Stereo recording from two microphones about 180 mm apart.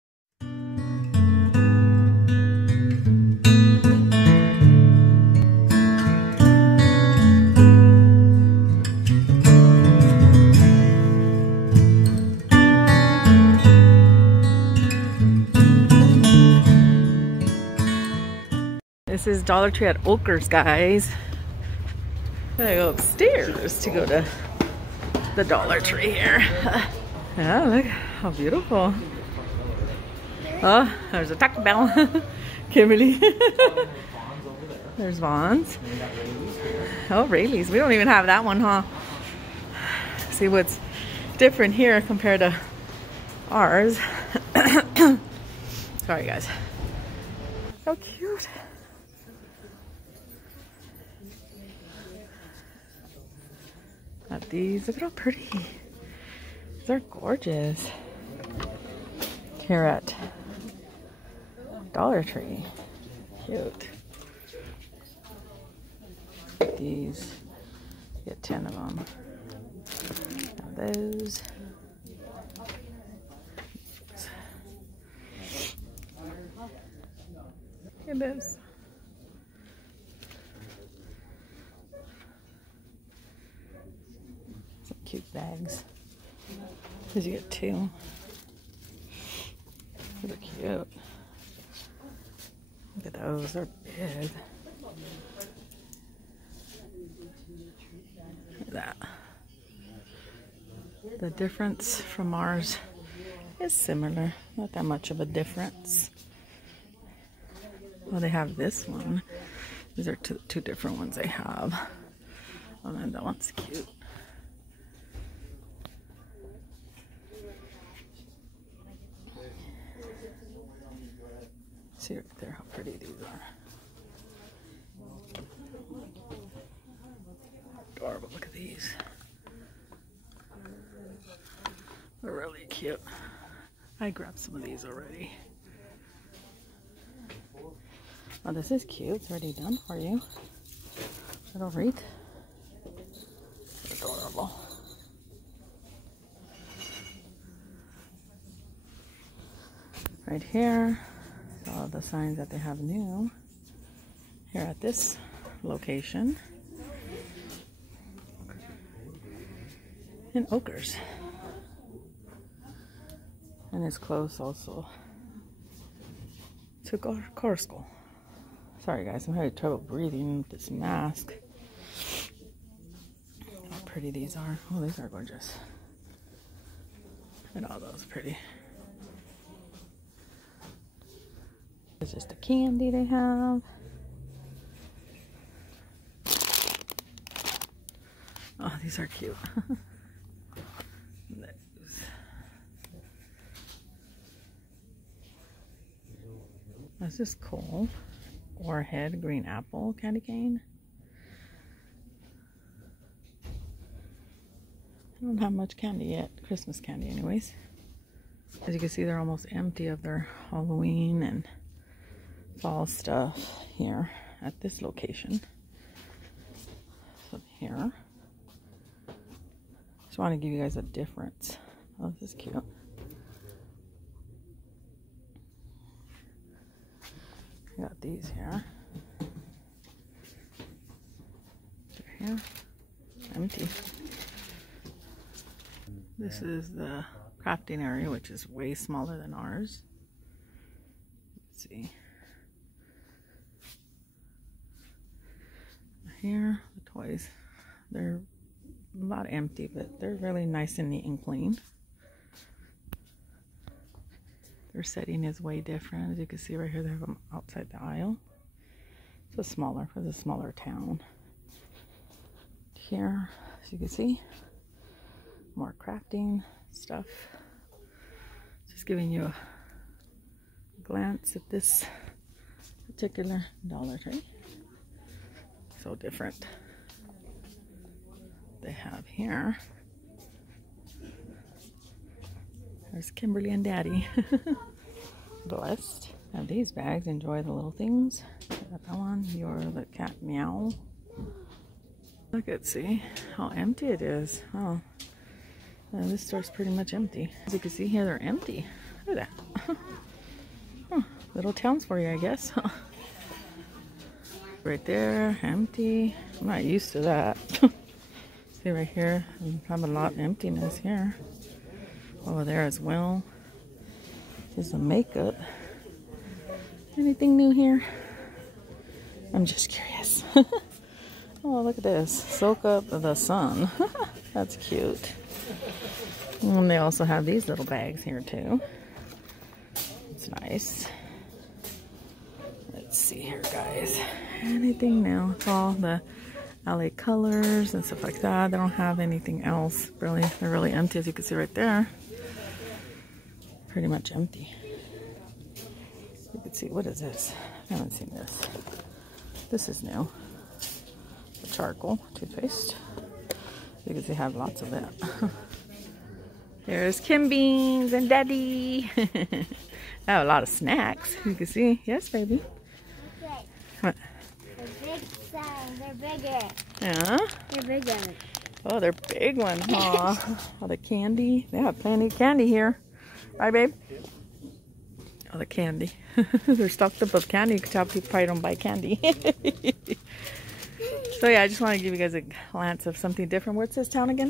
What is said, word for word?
This is Dollar Tree at Oakers, guys. I gotta go upstairs to go to the Dollar Tree here. Yeah, look how beautiful. Oh, there's a Taco Bell. Kimberly. There's Vaughn's. Oh, Rayleigh's. We don't even have that one, huh? See what's different here compared to ours. Sorry, guys. How cute. Got these. Look at how pretty. These are gorgeous. Here at Dollar Tree. Cute. These. Get ten of them. And those. Look at this. Cute bags. Because you get two. They're cute. Look at those. They're big. Look at that. The difference from ours is similar. Not that much of a difference. Well, they have this one. These are two, two different ones they have. Oh, and that one's cute. See right there how pretty these are. Adorable. Look at these. They're really cute. I grabbed some of these already. Oh, this is cute. It's already done for you. Little wreath. Adorable. Right here. All the signs that they have new here at this location in Oakers, and it's close also to Coruscant. Sorry guys, I'm having trouble breathing with this mask. How pretty these are. Oh, these are gorgeous. And all those pretty. It's just the candy they have. Oh, these are cute. Those. This is cool. Warhead green apple candy cane. I don't have much candy yet, Christmas candy anyways. As you can see, they're almost empty of their Halloween and fall stuff here at this location. So here, just want to give you guys a difference. Oh, this is cute. I got these here. They're here, empty. This is the crafting area, which is way smaller than ours. Let's see. Here, the toys. They're not empty, but they're really nice and neat and clean. Their setting is way different. As you can see right here, they have them outside the aisle. So smaller, for the smaller town. Here, as you can see, more crafting stuff. Just giving you a glance at this particular Dollar Tree. So different. They have here. There's Kimberly and Daddy. Blessed. Now these bags, enjoy the little things. Got that one. You're the cat meow. Look at, see how empty it is. Oh. Uh, this store's pretty much empty. As you can see here, they're empty. Look at that. Huh. Little towns for you, I guess. Right there, empty. I'm not used to that. See right here, I have a lot of emptiness here. Over there as well is the makeup. Anything new here? I'm just curious. Oh, look at this. Soak up the sun. That's cute. And they also have these little bags here too. It's nice. Let's see here, guys. Anything now? It's all the L A colors and stuff like that. They don't have anything else really. They're really empty, as you can see right there. Pretty much empty. You can see, what is this? I haven't seen this. This is new. The charcoal toothpaste. You can see, have lots of it. There's Kim Beans and Daddy. I have a lot of snacks. You can see. Yes, baby. What? They're big size. They're bigger. Yeah? They're bigger. Oh, they're big ones, huh? All the candy. They have plenty of candy here. Right, babe? All the candy. They're stocked up with candy. You can tell people probably don't buy candy. So, yeah, I just want to give you guys a glance of something different. What's this town again?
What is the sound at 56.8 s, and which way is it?
Speech, 5° left (ahead or behind).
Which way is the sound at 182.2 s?
5° left (ahead or behind).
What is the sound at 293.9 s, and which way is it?
Speech, 10° left (ahead or behind).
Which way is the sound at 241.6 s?
5° left (ahead or behind).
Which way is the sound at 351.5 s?
10° left (ahead or behind).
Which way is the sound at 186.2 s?
25° left (ahead or behind).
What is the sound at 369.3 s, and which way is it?
Speech, 20° left (ahead or behind).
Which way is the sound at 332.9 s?
10° left (ahead or behind).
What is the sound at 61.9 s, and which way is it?
Speech, 10° left (ahead or behind).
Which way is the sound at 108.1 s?
10° left (ahead or behind).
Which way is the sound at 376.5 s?
15° right (ahead or behind).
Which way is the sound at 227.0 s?
Centre (ahead or behind).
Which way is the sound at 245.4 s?
5° right (ahead or behind).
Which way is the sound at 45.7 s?
Centre (ahead or behind).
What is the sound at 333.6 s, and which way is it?
Speech, 10° left (ahead or behind).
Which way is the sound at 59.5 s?
15° left (ahead or behind).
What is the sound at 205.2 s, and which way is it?
Speech, centre (ahead or behind).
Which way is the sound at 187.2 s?
25° left (ahead or behind).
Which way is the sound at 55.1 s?
15° left (ahead or behind).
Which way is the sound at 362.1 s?
20° left (ahead or behind).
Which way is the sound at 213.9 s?
10° left (ahead or behind).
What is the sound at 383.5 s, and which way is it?
A woman's voice, 20° left (ahead or behind).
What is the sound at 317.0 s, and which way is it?
Speech, 20° left (ahead or behind).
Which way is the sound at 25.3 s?
10° left (ahead or behind).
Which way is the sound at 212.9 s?
15° left (ahead or behind).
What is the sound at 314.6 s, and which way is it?
Speech, 15° left (ahead or behind).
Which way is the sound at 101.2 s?
10° left (ahead or behind).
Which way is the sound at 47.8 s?
10° left (ahead or behind).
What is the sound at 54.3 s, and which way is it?
Speech, centre (ahead or behind).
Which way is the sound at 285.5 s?
Centre (ahead or behind).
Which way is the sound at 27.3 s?
10° left (ahead or behind).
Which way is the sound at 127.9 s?
10° left (ahead or behind).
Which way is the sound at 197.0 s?
5° left (ahead or behind).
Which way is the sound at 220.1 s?
Centre (ahead or behind).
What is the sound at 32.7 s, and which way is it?
Speech, 15° right (ahead or behind).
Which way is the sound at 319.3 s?
20° left (ahead or behind).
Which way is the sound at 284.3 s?
15° left (ahead or behind).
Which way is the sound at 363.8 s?
5° left (ahead or behind).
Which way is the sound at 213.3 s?
30° left (ahead or behind).